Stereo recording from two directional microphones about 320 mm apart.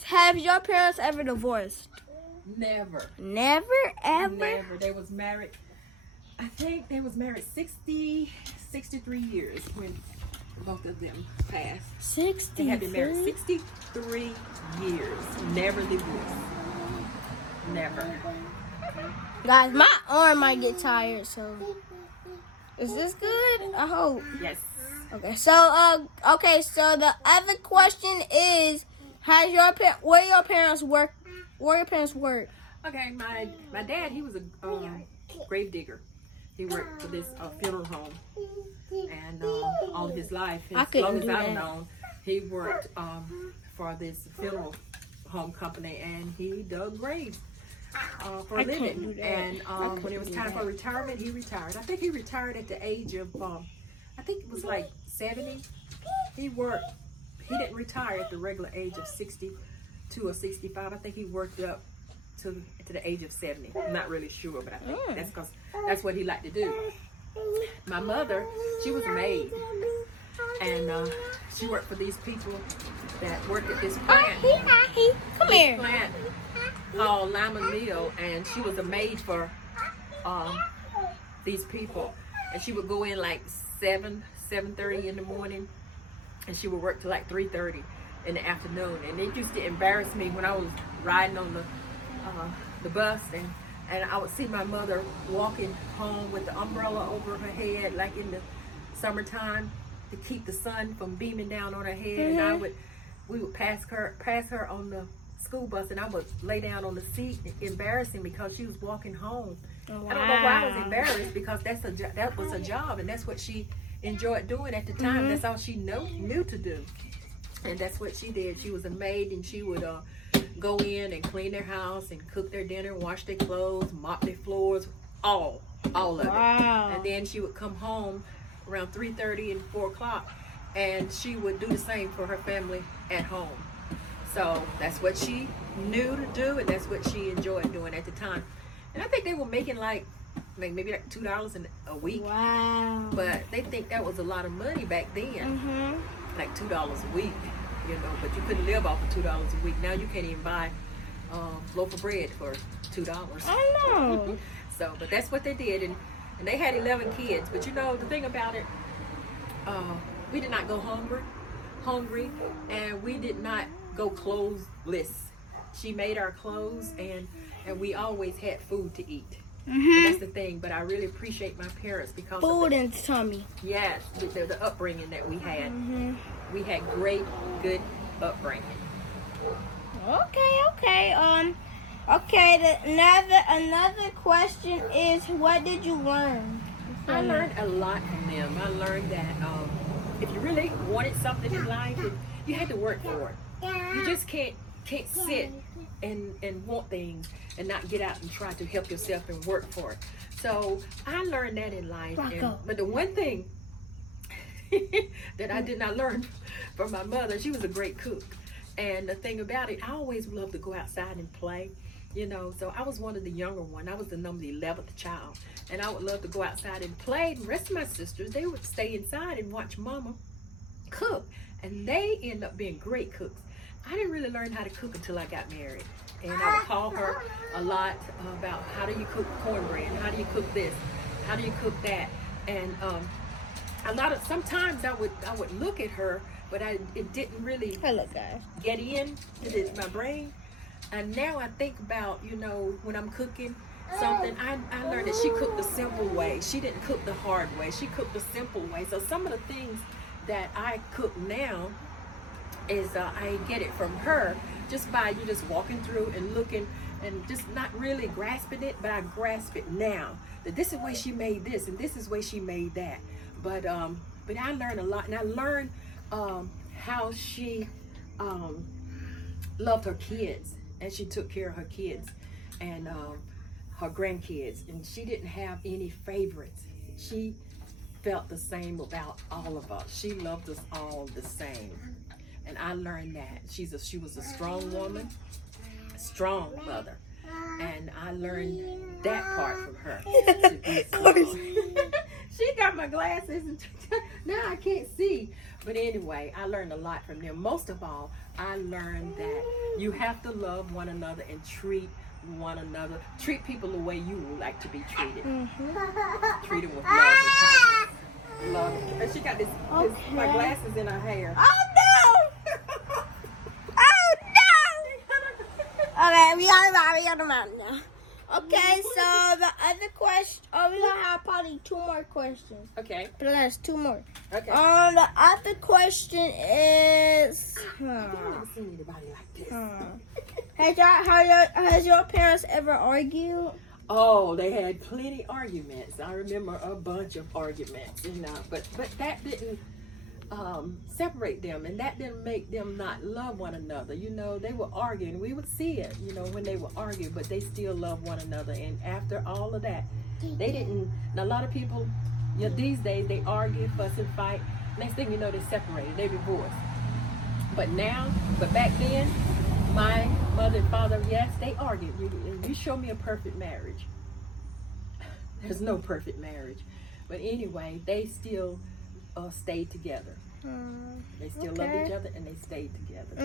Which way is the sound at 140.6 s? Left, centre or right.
Centre.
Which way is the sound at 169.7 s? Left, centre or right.
Left.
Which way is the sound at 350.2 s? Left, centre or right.
Centre.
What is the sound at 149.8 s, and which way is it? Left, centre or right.
Speech, centre.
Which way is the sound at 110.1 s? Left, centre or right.
Left.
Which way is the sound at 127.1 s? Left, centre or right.
Centre.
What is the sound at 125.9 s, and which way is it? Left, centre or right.
Speech, centre.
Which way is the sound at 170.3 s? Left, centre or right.
Centre.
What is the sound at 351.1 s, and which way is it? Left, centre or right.
Speech, centre.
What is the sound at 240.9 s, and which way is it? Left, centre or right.
A woman's voice, centre.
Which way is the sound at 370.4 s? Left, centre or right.
Left.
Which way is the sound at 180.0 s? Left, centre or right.
Left.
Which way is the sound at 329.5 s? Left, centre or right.
Left.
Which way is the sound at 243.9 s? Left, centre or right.
Centre.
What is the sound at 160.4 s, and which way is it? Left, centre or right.
Speech, centre.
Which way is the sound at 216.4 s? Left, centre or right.
Centre.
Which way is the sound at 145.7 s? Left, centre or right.
Left.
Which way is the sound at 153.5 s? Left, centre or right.
Left.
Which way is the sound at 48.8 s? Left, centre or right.
Centre.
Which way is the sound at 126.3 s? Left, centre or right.
Left.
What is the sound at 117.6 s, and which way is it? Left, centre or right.
Speech, centre.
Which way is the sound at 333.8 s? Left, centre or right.
Centre.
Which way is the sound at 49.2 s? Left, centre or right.
Centre.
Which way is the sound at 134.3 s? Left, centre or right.
Centre.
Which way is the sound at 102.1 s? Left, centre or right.
Centre.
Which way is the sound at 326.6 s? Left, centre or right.
Left.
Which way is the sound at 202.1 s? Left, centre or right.
Left.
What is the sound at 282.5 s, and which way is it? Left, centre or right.
A woman's voice, centre.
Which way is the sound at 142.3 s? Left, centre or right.
Left.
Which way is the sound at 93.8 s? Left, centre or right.
Centre.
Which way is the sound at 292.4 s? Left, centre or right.
Centre.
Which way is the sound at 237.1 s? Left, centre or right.
Centre.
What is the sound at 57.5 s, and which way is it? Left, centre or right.
Speech, centre.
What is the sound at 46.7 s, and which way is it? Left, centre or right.
Speech, centre.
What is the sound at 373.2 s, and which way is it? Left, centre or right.
A woman's voice, left.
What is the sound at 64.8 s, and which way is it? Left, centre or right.
Speech, centre.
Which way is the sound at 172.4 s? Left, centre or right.
Left.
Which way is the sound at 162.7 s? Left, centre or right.
Centre.